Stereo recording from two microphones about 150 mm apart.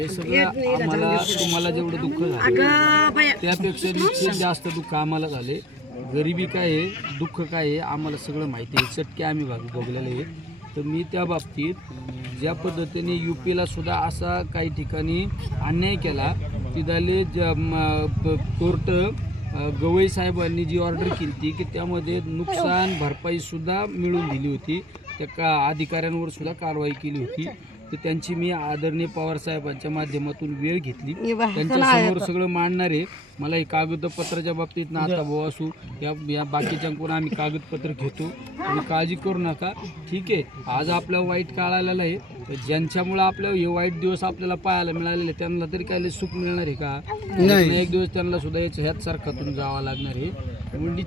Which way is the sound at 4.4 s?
45° right (ahead or behind).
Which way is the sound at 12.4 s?
35° right (ahead or behind).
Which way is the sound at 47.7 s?
35° right (ahead or behind).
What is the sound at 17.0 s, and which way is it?
Speech, 35° right (ahead or behind).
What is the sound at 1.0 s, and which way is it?
Speech, 40° right (ahead or behind).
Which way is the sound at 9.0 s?
35° right (ahead or behind).